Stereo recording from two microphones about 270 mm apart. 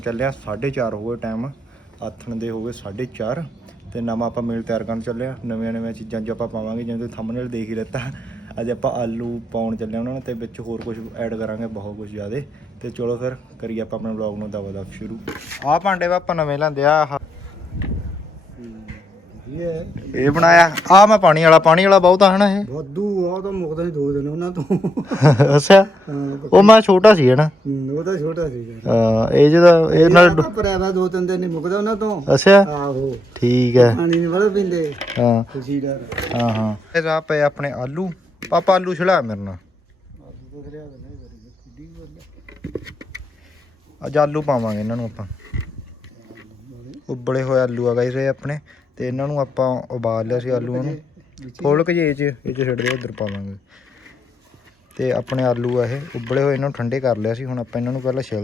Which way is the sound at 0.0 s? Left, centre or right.
Centre.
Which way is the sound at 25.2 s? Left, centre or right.
Centre.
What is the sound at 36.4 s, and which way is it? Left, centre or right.
Speech, centre.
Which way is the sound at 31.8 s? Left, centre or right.
Centre.